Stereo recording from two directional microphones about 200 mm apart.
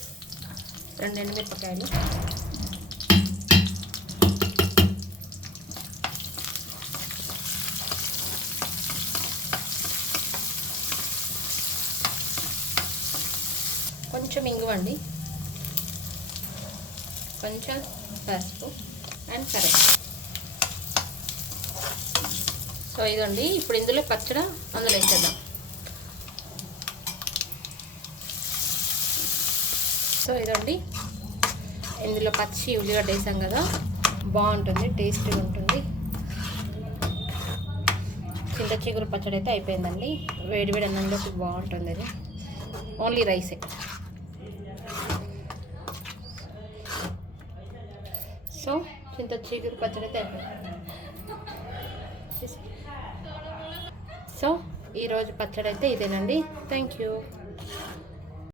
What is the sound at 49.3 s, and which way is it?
A woman's voice, 30° right (ahead or behind).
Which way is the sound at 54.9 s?
35° right (ahead or behind).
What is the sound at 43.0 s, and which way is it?
A woman's voice, 40° right (ahead or behind).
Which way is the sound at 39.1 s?
25° right (ahead or behind).